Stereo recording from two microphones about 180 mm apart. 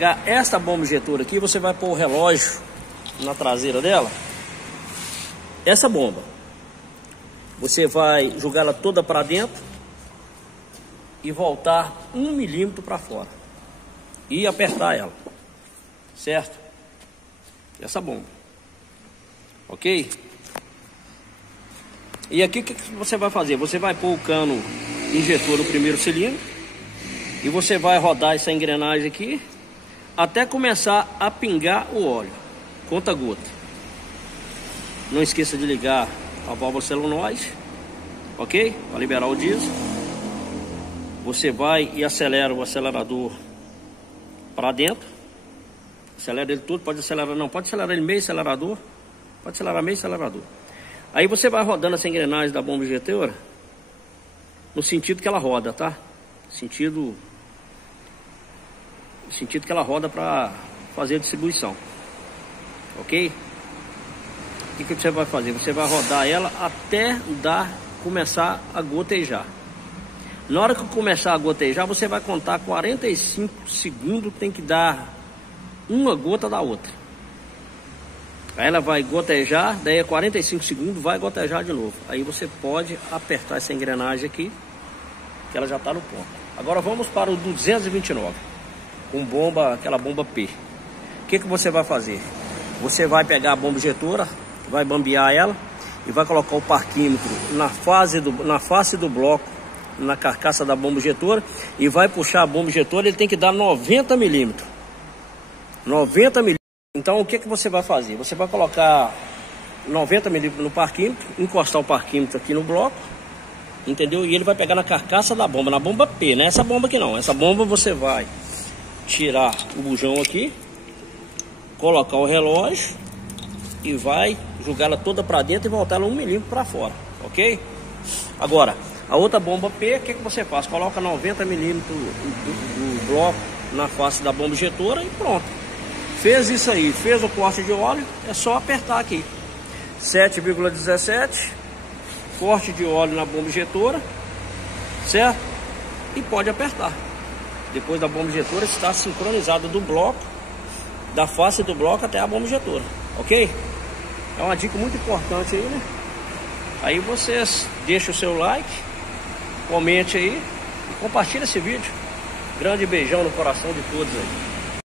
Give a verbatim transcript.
Esta bomba injetora aqui, você vai pôr o relógio na traseira dela. Essa bomba, você vai jogar ela toda para dentro e voltar um milímetro para fora e apertar ela, certo? Essa bomba, ok? E aqui o que você vai fazer? Você vai pôr o cano injetor no primeiro cilindro e você vai rodar essa engrenagem aqui até começar a pingar o óleo, conta gota. Não esqueça de ligar a válvula solenoide, ok? Para liberar o diesel. Você vai e acelera o acelerador para dentro. Acelera ele todo, pode acelerar, não, pode acelerar ele meio acelerador, pode acelerar meio acelerador. Aí você vai rodando essa engrenagem da bomba injetora no sentido que ela roda, tá? Sentido, sentido que ela roda para fazer a distribuição, ok? O que, que você vai fazer? Você vai rodar ela até dar, começar a gotejar. Na hora que começar a gotejar, você vai contar quarenta e cinco segundos, tem que dar uma gota da outra. Aí ela vai gotejar, daí a quarenta e cinco segundos vai gotejar de novo. Aí você pode apertar essa engrenagem aqui, que ela já está no ponto. Agora vamos para o duzentos e vinte e nove, com bomba, aquela bomba P. O que, que você vai fazer? Você vai pegar a bomba injetora, vai bambear ela e vai colocar o parquímetro na, fase do, na face do bloco, na carcaça da bomba injetora, e vai puxar a bomba injetora. Ele tem que dar noventa milímetros. noventa milímetros. Então o que, que você vai fazer? Você vai colocar noventa milímetros no parquímetro, encostar o parquímetro aqui no bloco, entendeu? E ele vai pegar na carcaça da bomba, na bomba P, não é essa bomba aqui não. Essa bomba você vai tirar o bujão aqui, colocar o relógio e vai jogar ela toda para dentro e voltar ela um milímetro para fora, ok? Agora, a outra bomba P, o que, que você faz? Coloca noventa milímetros do, do bloco na face da bomba injetora e pronto. Fez isso aí, fez o corte de óleo, é só apertar aqui. sete vírgula dezessete, corte de óleo na bomba injetora, certo? E pode apertar. Depois da bomba injetora está sincronizada do bloco, da face do bloco até a bomba injetora, ok? É uma dica muito importante aí, né? Aí vocês deixam o seu like, comente aí e compartilha esse vídeo. Grande beijão no coração de todos aí.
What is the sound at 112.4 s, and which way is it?
Speech, 25° right (ahead or behind).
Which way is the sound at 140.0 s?
15° right (ahead or behind).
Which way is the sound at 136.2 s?
15° right (ahead or behind).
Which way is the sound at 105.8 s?
15° right (ahead or behind).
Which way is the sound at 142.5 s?
10° right (ahead or behind).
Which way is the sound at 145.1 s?
10° right (ahead or behind).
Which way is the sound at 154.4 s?
10° right (ahead or behind).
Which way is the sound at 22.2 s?
Centre (ahead or behind).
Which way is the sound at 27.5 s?
5° right (ahead or behind).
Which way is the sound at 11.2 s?
10° right (ahead or behind).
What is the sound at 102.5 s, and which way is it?
A man's voice, 30° right (ahead or behind).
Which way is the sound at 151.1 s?
40° right (ahead or behind).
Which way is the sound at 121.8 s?
35° right (ahead or behind).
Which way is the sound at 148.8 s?
35° right (ahead or behind).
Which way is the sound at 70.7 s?
10° right (ahead or behind).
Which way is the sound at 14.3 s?
10° right (ahead or behind).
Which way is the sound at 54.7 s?
10° right (ahead or behind).